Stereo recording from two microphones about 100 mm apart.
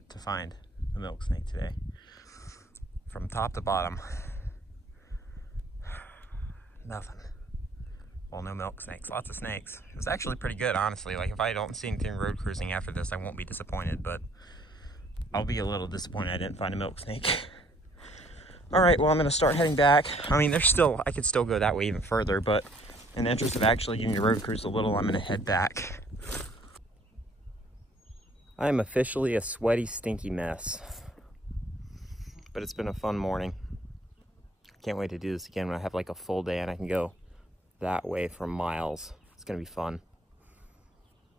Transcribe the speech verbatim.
to find a milk snake today. From top to bottom, nothing. Well, no milk snakes, lots of snakes. It was actually pretty good, honestly. Like, if I don't see anything road cruising after this, I won't be disappointed, but I'll be a little disappointed I didn't find a milk snake. All right, well, I'm gonna start heading back. I mean, there's still, I could still go that way even further, but in the interest of actually getting to road cruise a little, I'm gonna head back. I am officially a sweaty, stinky mess, but it's been a fun morning. Can't wait to do this again when I have like a full day and I can go that way for miles. It's gonna be fun.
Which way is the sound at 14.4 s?
45° left (ahead or behind).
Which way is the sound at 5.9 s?
20° left (ahead or behind).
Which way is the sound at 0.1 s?
40° left (ahead or behind).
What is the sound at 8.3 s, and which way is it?
Speech, 30° left (ahead or behind).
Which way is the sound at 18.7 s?
90° left.